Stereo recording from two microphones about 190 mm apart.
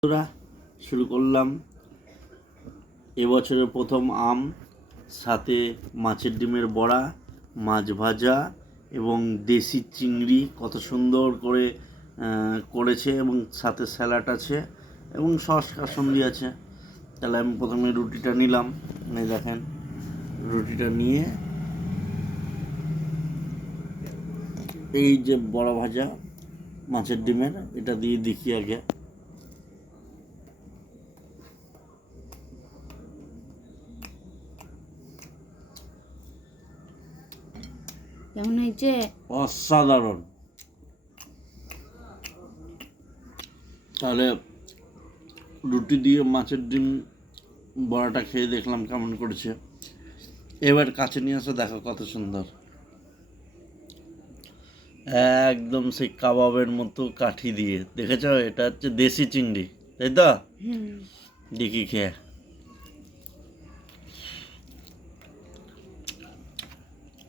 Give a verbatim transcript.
বন্ধুরা শুরু করলাম এবছরের প্রথম আম, সাথে মাছের ডিমের বড়া, মাছ ভাজা এবং দেশি চিংড়ি কত সুন্দর করে করেছে এবং সাথে স্যালাড আছে এবং সস কাসন্দি আছে। তাহলে আমি প্রথমে রুটিটা নিলাম, এই দেখেন রুটিটা নিয়ে এই যে বড়া ভাজা মাছের ডিমের এটা দিয়ে দেখি আগে। কেমন হয়েছে? অসাধারণ। তাহলে রুটি দিয়ে মাছের ডিম বড়াটা খেয়ে দেখলাম কেমন করেছে। এবার কাছে নিয়ে আসো, দেখো কত সুন্দর, একদম সেই কাবাবের মতো কাঠি দিয়ে। দেখেছ? এটা হচ্ছে দেশি চিংড়ি, তাই তো? দেখি খেয়ে।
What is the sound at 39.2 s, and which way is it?
Speech, 15° left (ahead or behind).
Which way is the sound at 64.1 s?
30° left (ahead or behind).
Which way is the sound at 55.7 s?
20° left (ahead or behind).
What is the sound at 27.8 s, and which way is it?
Speech, 45° left (ahead or behind).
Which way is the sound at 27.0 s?
20° left (ahead or behind).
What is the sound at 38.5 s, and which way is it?
Speech, 35° left (ahead or behind).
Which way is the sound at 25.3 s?
50° left (ahead or behind).